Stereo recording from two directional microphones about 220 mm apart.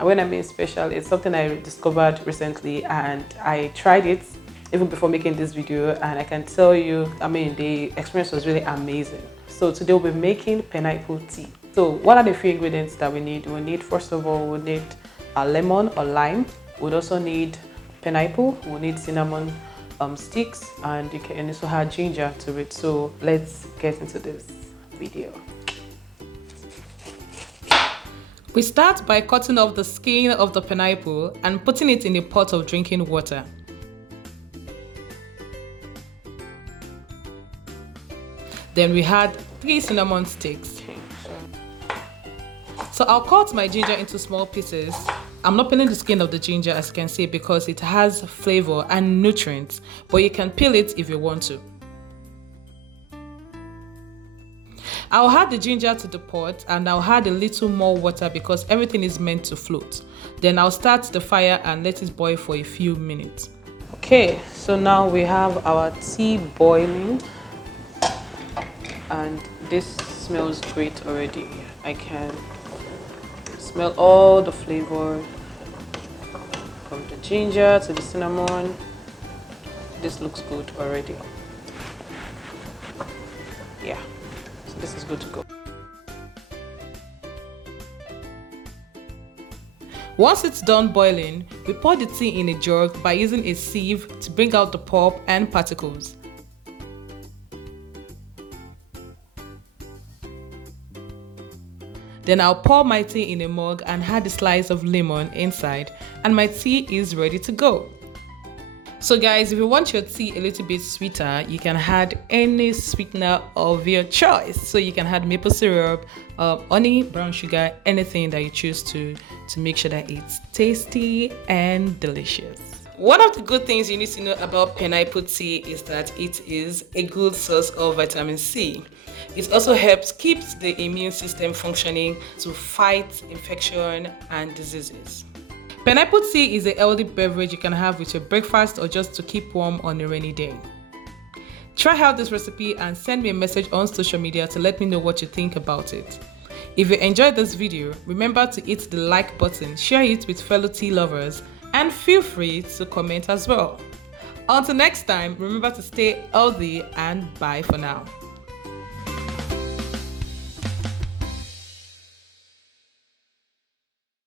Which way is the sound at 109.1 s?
45° right (ahead or behind).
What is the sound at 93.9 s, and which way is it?
Speech, 45° right (ahead or behind).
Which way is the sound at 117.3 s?
45° right (ahead or behind).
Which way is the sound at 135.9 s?
40° right (ahead or behind).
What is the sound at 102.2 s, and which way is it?
Speech, 45° right (ahead or behind).